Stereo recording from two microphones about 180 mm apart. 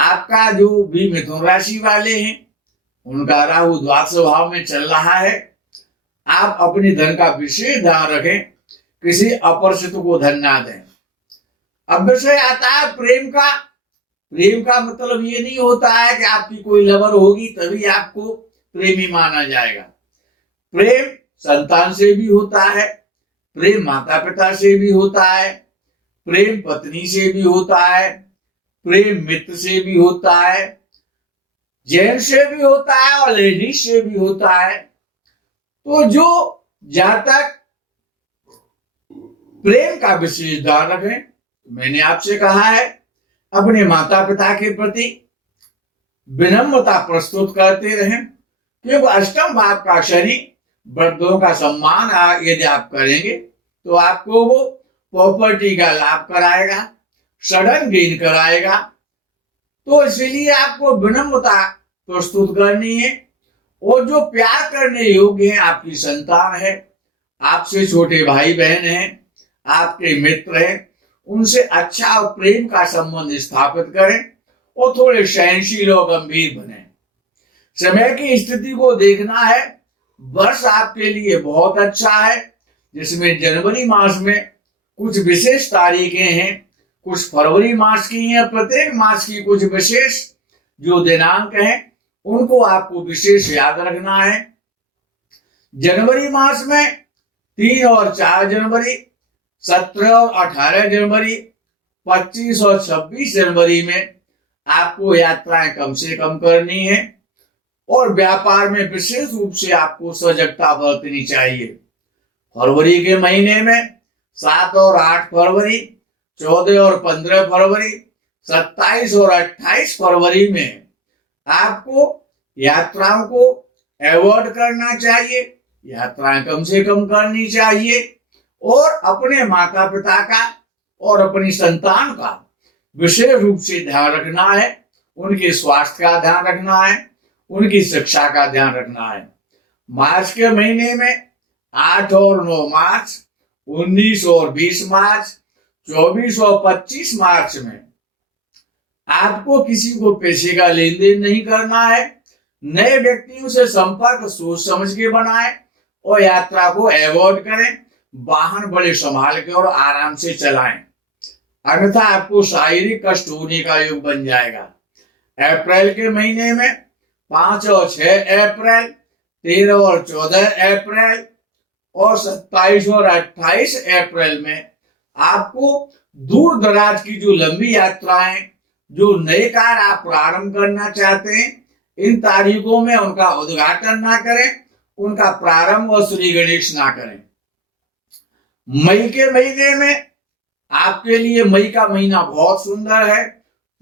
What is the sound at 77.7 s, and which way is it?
Speech, 55° left (ahead or behind).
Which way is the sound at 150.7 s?
55° left (ahead or behind).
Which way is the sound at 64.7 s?
50° left (ahead or behind).